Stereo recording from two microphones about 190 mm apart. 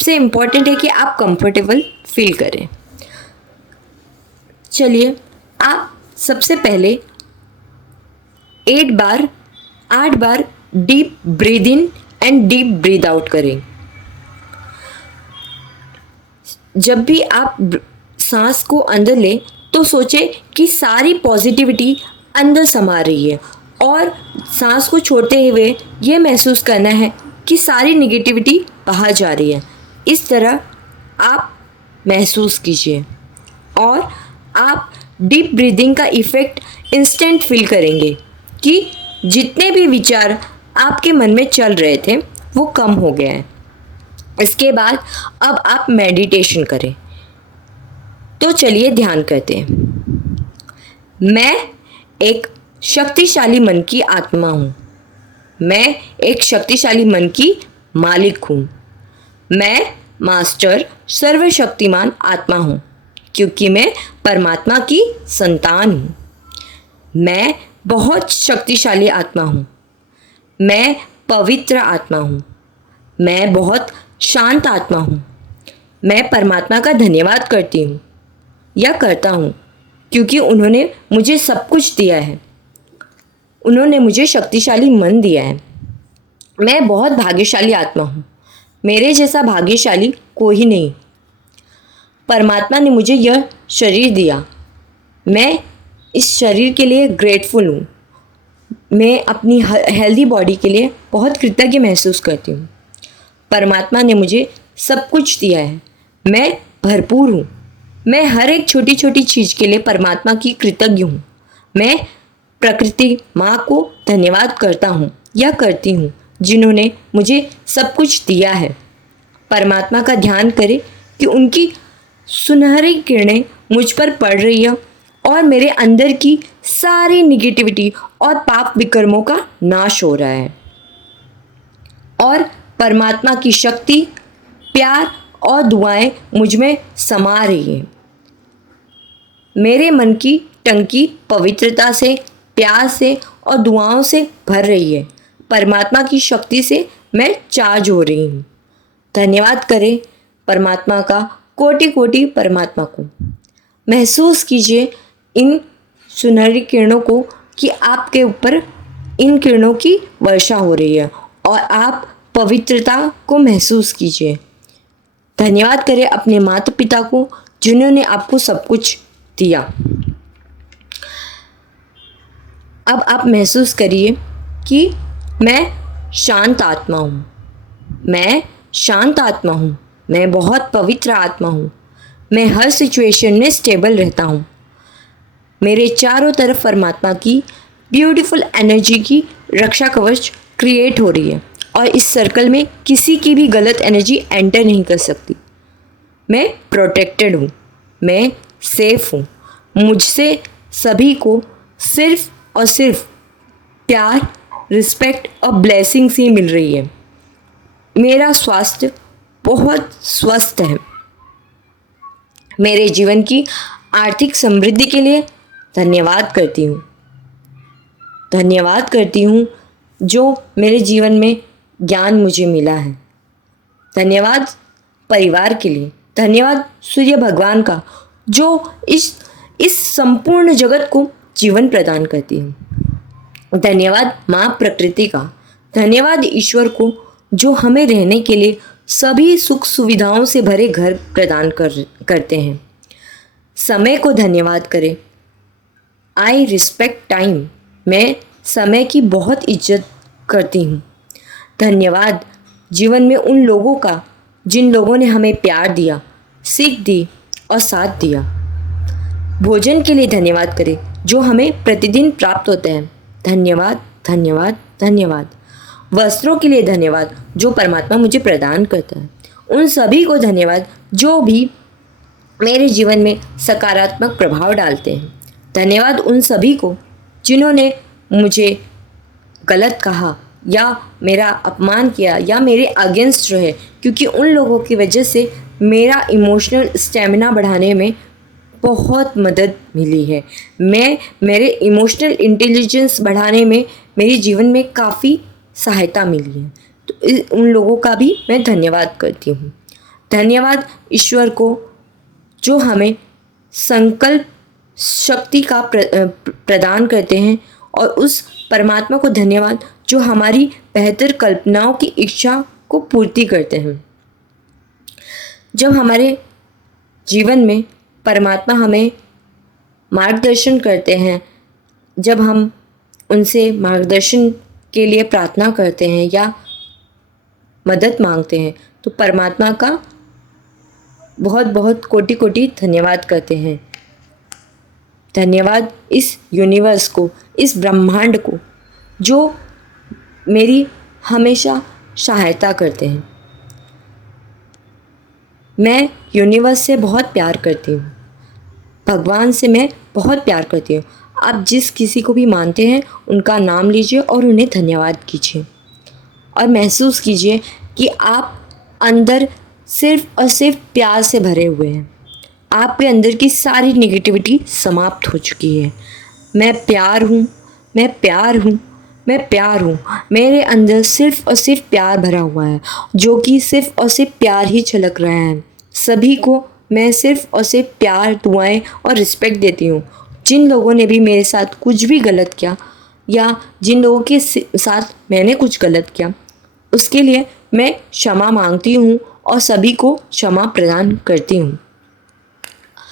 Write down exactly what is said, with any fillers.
सबसे इम्पॉर्टेंट है कि आप कंफर्टेबल फील करें। चलिए, आप सबसे पहले एट बार आठ बार deep breathe in and deep breathe out करें। जब भी आप सांस को अंदर लें तो सोचें कि सारी पॉजिटिविटी अंदर समा रही है, और सांस को छोड़ते हुए ये महसूस करना है कि सारी नेगेटिविटी बाहर जा रही है। इस तरह आप महसूस कीजिए और आप डीप ब्रीदिंग का इफ़ेक्ट इंस्टेंट फील करेंगे कि जितने भी विचार आपके मन में चल रहे थे वो कम हो गए हैं। इसके बाद अब आप मेडिटेशन करें। तो चलिए ध्यान करते हैं। मैं एक शक्तिशाली मन की आत्मा हूँ। मैं एक शक्तिशाली मन की मालिक हूँ। मैं मास्टर सर्वशक्तिमान आत्मा हूँ, क्योंकि मैं परमात्मा की संतान हूँ। मैं बहुत शक्तिशाली आत्मा हूँ। मैं पवित्र आत्मा हूँ। मैं बहुत शांत आत्मा हूँ। मैं परमात्मा का धन्यवाद करती हूँ या करता हूँ, क्योंकि उन्होंने मुझे सब कुछ दिया है। उन्होंने मुझे शक्तिशाली मन दिया है। मैं बहुत भाग्यशाली आत्मा हूँ। मेरे जैसा भाग्यशाली कोई नहीं। परमात्मा ने मुझे यह शरीर दिया। मैं इस शरीर के लिए ग्रेटफुल हूँ। मैं अपनी हेल्दी बॉडी के लिए बहुत कृतज्ञ महसूस करती हूँ। परमात्मा ने मुझे सब कुछ दिया है। मैं भरपूर हूँ। मैं हर एक छोटी छोटी चीज़ के लिए परमात्मा की कृतज्ञ हूँ। मैं प्रकृति माँ को धन्यवाद करता हूँ या करती हूँ, जिन्होंने मुझे सब कुछ दिया है। परमात्मा का ध्यान करें कि उनकी सुनहरी किरणें मुझ पर पड़ रही है और मेरे अंदर की सारी निगेटिविटी और पाप विकर्मों का नाश हो रहा है, और परमात्मा की शक्ति, प्यार और दुआएं मुझ में समा रही हैं। मेरे मन की टंकी पवित्रता से, प्यार से और दुआओं से भर रही है। परमात्मा की शक्ति से मैं चार्ज हो रही हूँ। धन्यवाद करें परमात्मा का, कोटि कोटि परमात्मा को। महसूस कीजिए इन सुनहरी किरणों को कि आपके ऊपर इन किरणों की वर्षा हो रही है, और आप पवित्रता को महसूस कीजिए। धन्यवाद करें अपने माता पिता को, जिन्होंने आपको सब कुछ दिया। अब आप महसूस करिए कि मैं शांत आत्मा हूँ। मैं शांत आत्मा हूँ। मैं बहुत पवित्र आत्मा हूँ। मैं हर सिचुएशन में स्टेबल रहता हूँ। मेरे चारों तरफ परमात्मा की ब्यूटीफुल एनर्जी की रक्षा कवच क्रिएट हो रही है, और इस सर्कल में किसी की भी गलत एनर्जी एंटर नहीं कर सकती। मैं प्रोटेक्टेड हूँ। मैं सेफ हूँ। मुझसे सभी को सिर्फ और सिर्फ प्यार, रिस्पेक्ट और ब्लेसिंग्स ही मिल रही है। मेरा स्वास्थ्य बहुत स्वस्थ है। मेरे जीवन की आर्थिक समृद्धि के लिए धन्यवाद करती हूँ। धन्यवाद करती हूँ जो मेरे जीवन में ज्ञान मुझे मिला है। धन्यवाद परिवार के लिए, धन्यवाद सूर्य भगवान का जो इस इस संपूर्ण जगत को जीवन प्रदान करती है। धन्यवाद माँ प्रकृति का, धन्यवाद ईश्वर को जो हमें रहने के लिए सभी सुख सुविधाओं से भरे घर प्रदान कर करते हैं। समय को धन्यवाद करें। आई रिस्पेक्ट टाइम, मैं समय की बहुत इज्जत करती हूँ। धन्यवाद जीवन में उन लोगों का जिन लोगों ने हमें प्यार दिया, सीख दी और साथ दिया। भोजन के लिए धन्यवाद करें जो हमें प्रतिदिन प्राप्त होते हैं। धन्यवाद धन्यवाद धन्यवाद। वस्त्रों के लिए धन्यवाद जो परमात्मा मुझे प्रदान करता है। उन सभी को धन्यवाद जो भी मेरे जीवन में सकारात्मक प्रभाव डालते हैं। धन्यवाद उन सभी को जिन्होंने मुझे गलत कहा या मेरा अपमान किया या मेरे अगेंस्ट रहे, क्योंकि उन लोगों की वजह से मेरा इमोशनल स्टेमिना बढ़ाने में बहुत मदद मिली है। मैं मेरे इमोशनल इंटेलिजेंस बढ़ाने में मेरे जीवन में काफ़ी सहायता मिली है। तो उन लोगों का भी मैं धन्यवाद करती हूँ। धन्यवाद ईश्वर को जो हमें संकल्प शक्ति का प्र, प्रदान करते हैं और उस परमात्मा को धन्यवाद जो हमारी बेहतर कल्पनाओं की इच्छा को पूर्ति करते हैं। जब हमारे जीवन में परमात्मा हमें मार्गदर्शन करते हैं, जब हम उनसे मार्गदर्शन के लिए प्रार्थना करते हैं या मदद मांगते हैं, तो परमात्मा का बहुत बहुत कोटि कोटि धन्यवाद करते हैं। धन्यवाद इस यूनिवर्स को, इस ब्रह्मांड को जो मेरी हमेशा सहायता करते हैं। मैं यूनिवर्स से बहुत प्यार करती हूँ, भगवान से मैं बहुत प्यार करती हूँ। आप जिस किसी को भी मानते हैं उनका नाम लीजिए और उन्हें धन्यवाद कीजिए और महसूस कीजिए कि आप अंदर सिर्फ और सिर्फ प्यार से भरे हुए हैं। आपके अंदर की सारी नेगेटिविटी समाप्त हो चुकी है। मैं प्यार हूँ, मैं प्यार हूँ, मैं प्यार हूँ। मेरे अंदर सिर्फ और सिर्फ प्यार भरा हुआ है, जो कि सिर्फ और सिर्फ प्यार ही छलक रहा है। सभी को मैं सिर्फ और सिर्फ प्यार, दुआएं और रिस्पेक्ट देती हूँ। जिन लोगों ने भी मेरे साथ कुछ भी गलत किया या जिन लोगों के साथ मैंने कुछ गलत किया, उसके लिए मैं क्षमा मांगती हूँ और सभी को क्षमा प्रदान करती हूँ।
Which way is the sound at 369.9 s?
50° right (ahead or behind).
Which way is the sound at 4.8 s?
55° right (ahead or behind).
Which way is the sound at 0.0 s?
50° right (ahead or behind).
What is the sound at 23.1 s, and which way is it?
A woman's voice, 55° right (ahead or behind).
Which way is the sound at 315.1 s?
50° right (ahead or behind).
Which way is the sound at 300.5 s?
50° right (ahead or behind).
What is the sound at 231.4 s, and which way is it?
Speech, 45° right (ahead or behind).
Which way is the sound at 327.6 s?
50° right (ahead or behind).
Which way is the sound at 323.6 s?
50° right (ahead or behind).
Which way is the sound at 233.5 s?
50° right (ahead or behind).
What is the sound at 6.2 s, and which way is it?
A woman's voice, 60° right (ahead or behind).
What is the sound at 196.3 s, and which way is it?
A woman's voice, 50° right (ahead or behind).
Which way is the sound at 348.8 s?
45° right (ahead or behind).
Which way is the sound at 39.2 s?
50° right (ahead or behind).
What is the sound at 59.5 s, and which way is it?
Speech, 50° right (ahead or behind).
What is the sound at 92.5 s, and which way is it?
A woman's voice, 40° right (ahead or behind).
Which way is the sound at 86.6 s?
45° right (ahead or behind).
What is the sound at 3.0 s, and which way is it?
Whispering, 55° right (ahead or behind).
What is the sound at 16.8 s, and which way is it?
A woman's voice, 55° right (ahead or behind).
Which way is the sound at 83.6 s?
50° right (ahead or behind).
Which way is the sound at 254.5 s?
45° right (ahead or behind).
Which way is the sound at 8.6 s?
55° right (ahead or behind).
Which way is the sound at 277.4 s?
45° right (ahead or behind).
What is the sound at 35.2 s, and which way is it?
A woman's voice, 50° right (ahead or behind).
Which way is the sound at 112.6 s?
45° right (ahead or behind).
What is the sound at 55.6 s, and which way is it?
Speech, 50° right (ahead or behind).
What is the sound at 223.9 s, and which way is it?
Speech, 50° right (ahead or behind).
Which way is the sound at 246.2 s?
50° right (ahead or behind).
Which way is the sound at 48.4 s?
50° right (ahead or behind).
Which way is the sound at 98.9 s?
45° right (ahead or behind).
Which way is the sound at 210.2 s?
50° right (ahead or behind).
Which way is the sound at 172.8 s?
45° right (ahead or behind).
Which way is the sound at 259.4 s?
45° right (ahead or behind).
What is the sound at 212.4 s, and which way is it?
Speech, 50° right (ahead or behind).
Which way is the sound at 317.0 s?
50° right (ahead or behind).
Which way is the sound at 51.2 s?
45° right (ahead or behind).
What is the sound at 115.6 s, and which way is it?
A woman's voice, 45° right (ahead or behind).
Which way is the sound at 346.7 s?
40° right (ahead or behind).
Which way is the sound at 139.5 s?
50° right (ahead or behind).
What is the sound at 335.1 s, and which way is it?
A woman's voice, 50° right (ahead or behind).